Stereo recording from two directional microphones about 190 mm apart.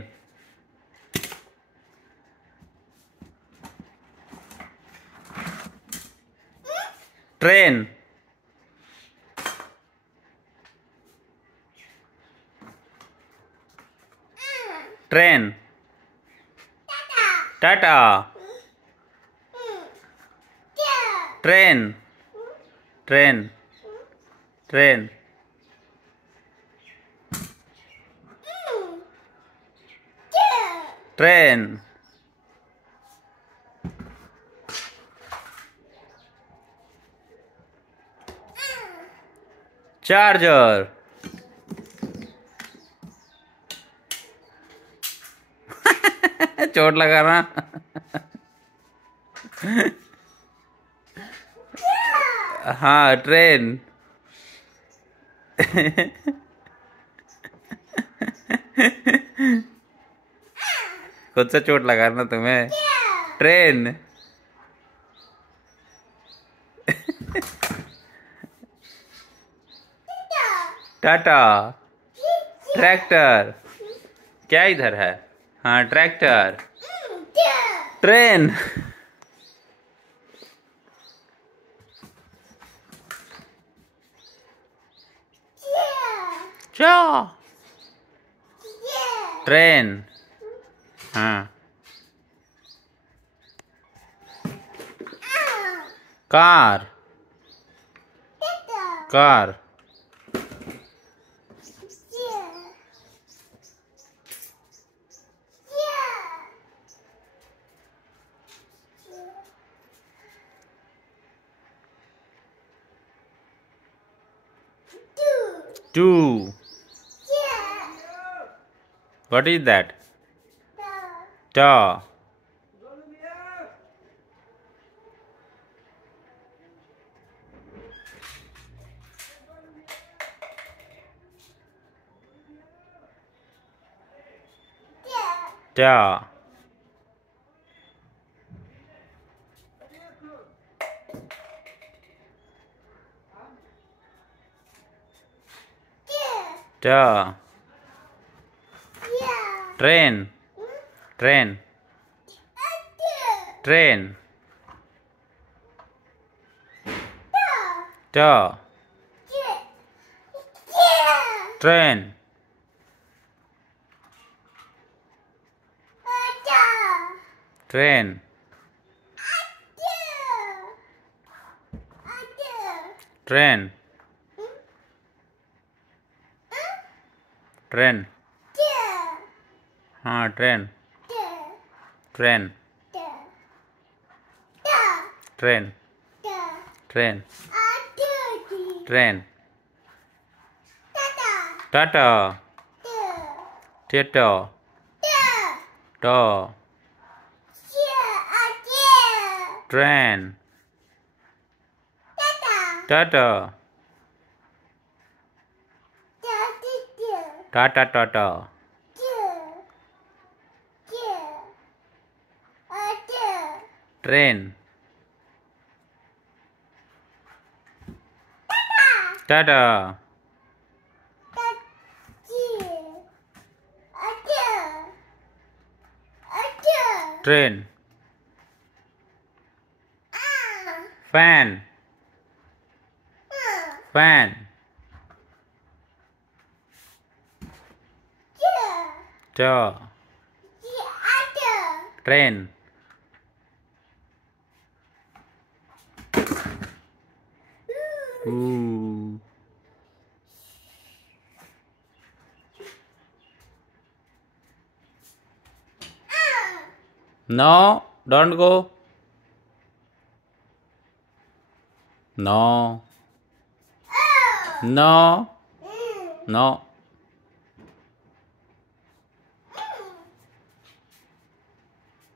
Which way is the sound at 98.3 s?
15° left (ahead or behind).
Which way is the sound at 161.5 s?
5° left (ahead or behind).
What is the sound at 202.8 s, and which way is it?
Speech, 5° left (ahead or behind).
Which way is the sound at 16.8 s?
25° left (ahead or behind).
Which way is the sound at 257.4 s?
20° left (ahead or behind).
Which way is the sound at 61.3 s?
5° left (ahead or behind).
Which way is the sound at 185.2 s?
5° left (ahead or behind).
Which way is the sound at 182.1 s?
10° left (ahead or behind).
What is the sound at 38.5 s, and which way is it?
Babbling, 25° left (ahead or behind).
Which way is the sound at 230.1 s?
20° left (ahead or behind).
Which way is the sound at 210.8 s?
20° left (ahead or behind).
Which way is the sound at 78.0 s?
10° left (ahead or behind).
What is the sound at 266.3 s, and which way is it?
Speech, 20° left (ahead or behind).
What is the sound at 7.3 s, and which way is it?
Speech, centre (ahead or behind).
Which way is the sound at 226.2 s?
20° left (ahead or behind).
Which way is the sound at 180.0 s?
10° left (ahead or behind).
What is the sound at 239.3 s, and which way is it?
Speech, 10° left (ahead or behind).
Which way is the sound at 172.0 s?
15° left (ahead or behind).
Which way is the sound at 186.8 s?
5° left (ahead or behind).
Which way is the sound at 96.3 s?
10° left (ahead or behind).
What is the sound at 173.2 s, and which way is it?
Speech, 5° left (ahead or behind).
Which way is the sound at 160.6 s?
20° left (ahead or behind).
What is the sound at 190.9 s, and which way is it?
Babbling, 20° left (ahead or behind).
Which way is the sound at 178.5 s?
15° left (ahead or behind).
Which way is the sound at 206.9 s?
10° left (ahead or behind).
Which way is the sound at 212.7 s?
15° left (ahead or behind).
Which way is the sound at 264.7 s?
20° left (ahead or behind).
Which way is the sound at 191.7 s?
5° left (ahead or behind).